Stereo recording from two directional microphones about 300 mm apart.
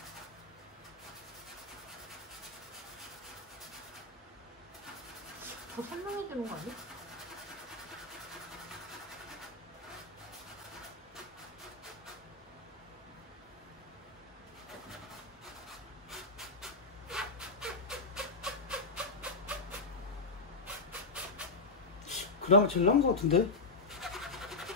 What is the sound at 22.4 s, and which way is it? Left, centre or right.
Speech, left.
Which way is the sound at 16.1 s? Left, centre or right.
Centre.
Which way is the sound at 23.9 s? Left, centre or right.
Centre.